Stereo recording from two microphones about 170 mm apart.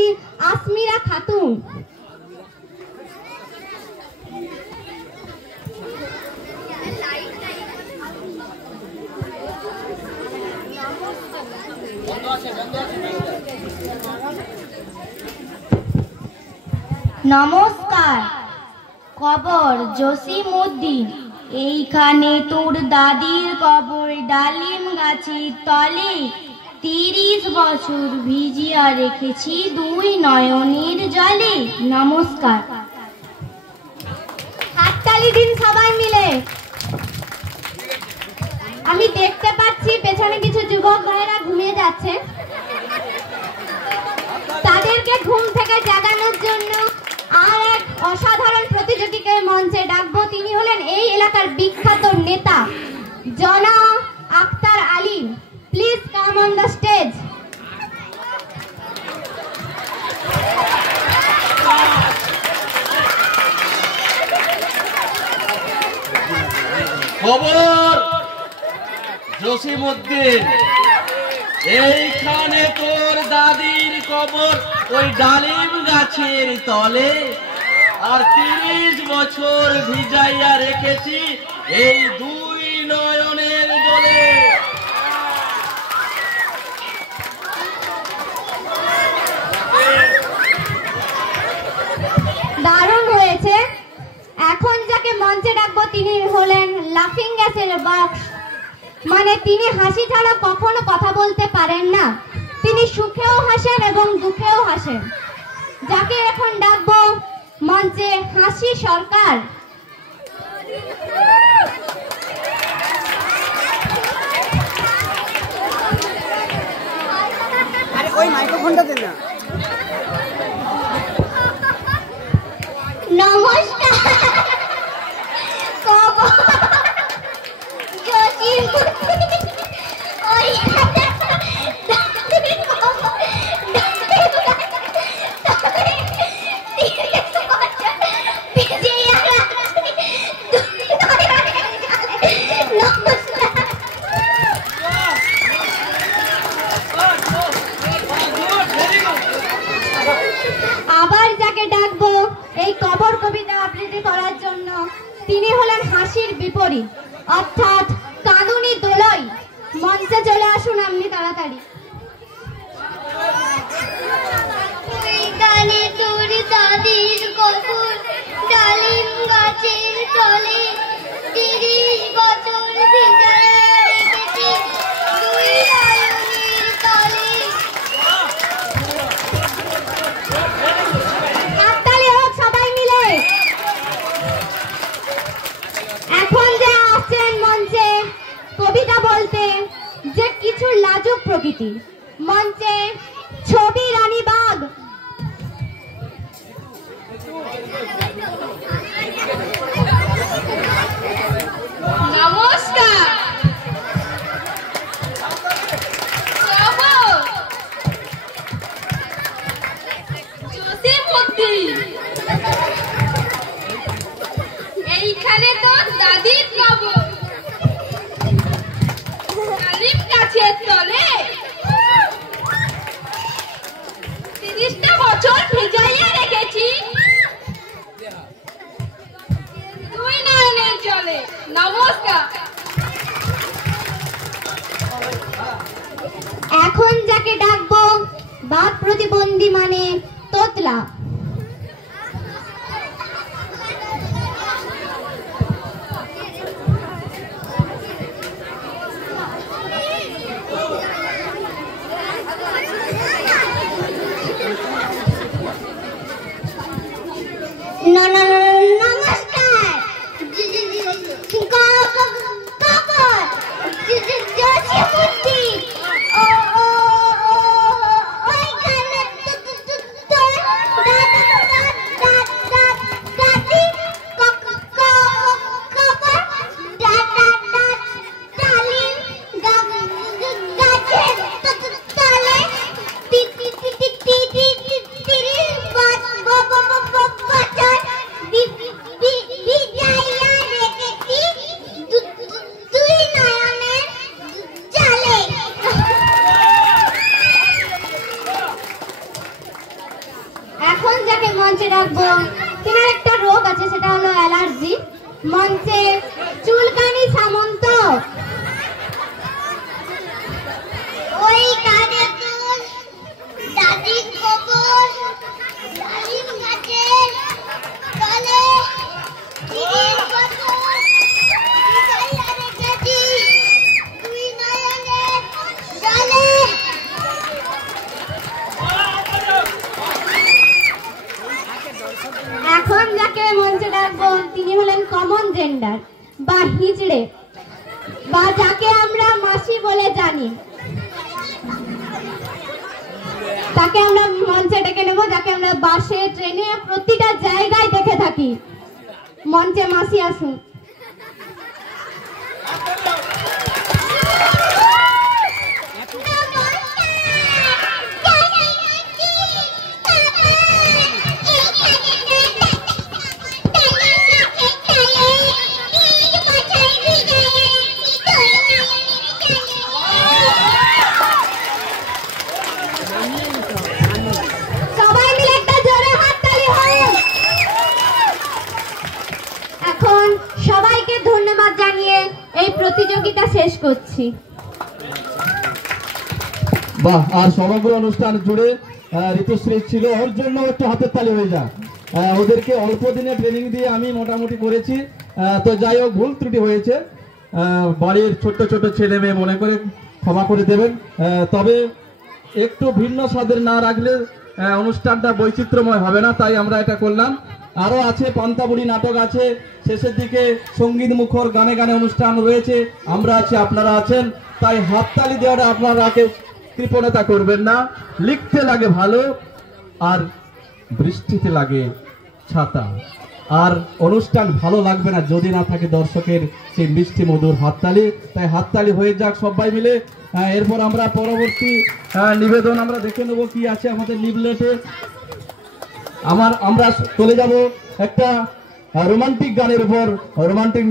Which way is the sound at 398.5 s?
20° left (ahead or behind).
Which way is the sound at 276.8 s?
40° left (ahead or behind).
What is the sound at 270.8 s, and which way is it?
Crowd, 35° left (ahead or behind).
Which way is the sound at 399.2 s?
30° left (ahead or behind).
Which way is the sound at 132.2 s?
45° left (ahead or behind).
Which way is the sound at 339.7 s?
35° left (ahead or behind).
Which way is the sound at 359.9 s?
45° left (ahead or behind).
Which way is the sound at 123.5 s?
40° left (ahead or behind).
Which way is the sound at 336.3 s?
40° left (ahead or behind).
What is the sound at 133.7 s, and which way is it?
Music, 40° left (ahead or behind).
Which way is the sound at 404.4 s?
10° right (ahead or behind).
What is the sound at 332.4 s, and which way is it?
Children playing, 15° left (ahead or behind).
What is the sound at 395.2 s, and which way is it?
A man's voice, 40° left (ahead or behind).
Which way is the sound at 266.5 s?
45° left (ahead or behind).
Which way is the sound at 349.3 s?
35° left (ahead or behind).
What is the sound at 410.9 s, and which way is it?
A man's voice, 45° right (ahead or behind).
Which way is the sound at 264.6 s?
40° left (ahead or behind).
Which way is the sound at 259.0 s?
40° left (ahead or behind).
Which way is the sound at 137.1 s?
40° left (ahead or behind).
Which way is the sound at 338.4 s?
35° left (ahead or behind).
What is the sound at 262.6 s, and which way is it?
Music, 40° left (ahead or behind).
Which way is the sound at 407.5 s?
40° right (ahead or behind).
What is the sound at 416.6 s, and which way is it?
A man's voice, 35° right (ahead or behind).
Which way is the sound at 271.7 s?
35° left (ahead or behind).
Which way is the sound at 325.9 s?
40° left (ahead or behind).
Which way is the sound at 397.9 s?
35° left (ahead or behind).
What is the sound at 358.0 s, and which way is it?
Children playing, 25° left (ahead or behind).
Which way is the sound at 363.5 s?
40° left (ahead or behind).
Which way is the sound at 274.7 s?
40° left (ahead or behind).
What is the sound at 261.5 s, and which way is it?
Child singing, 40° left (ahead or behind).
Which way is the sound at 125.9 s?
40° left (ahead or behind).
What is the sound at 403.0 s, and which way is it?
A man's voice, 40° left (ahead or behind).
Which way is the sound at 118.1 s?
20° left (ahead or behind).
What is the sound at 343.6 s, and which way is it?
A woman's voice, 40° left (ahead or behind).